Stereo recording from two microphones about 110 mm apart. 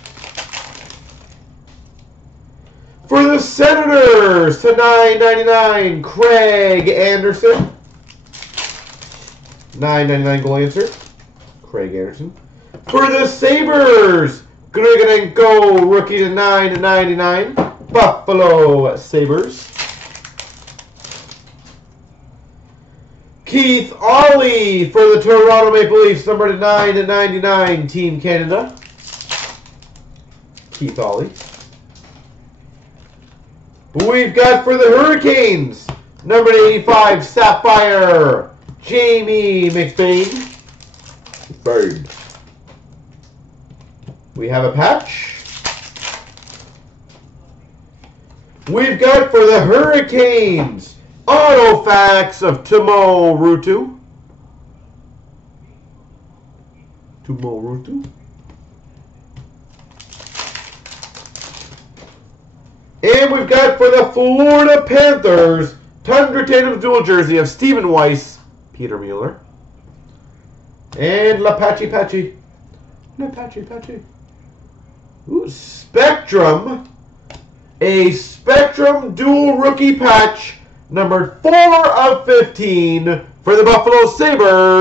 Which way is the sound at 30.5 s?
20° right (ahead or behind).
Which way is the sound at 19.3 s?
15° right (ahead or behind).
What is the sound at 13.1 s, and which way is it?
A man's voice, 25° right (ahead or behind).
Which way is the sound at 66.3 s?
30° right (ahead or behind).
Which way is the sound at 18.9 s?
30° right (ahead or behind).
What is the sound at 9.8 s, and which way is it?
A man's voice, 30° right (ahead or behind).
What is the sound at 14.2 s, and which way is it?
Throat clearing, 30° right (ahead or behind).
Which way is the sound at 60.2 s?
15° right (ahead or behind).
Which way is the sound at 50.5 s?
30° right (ahead or behind).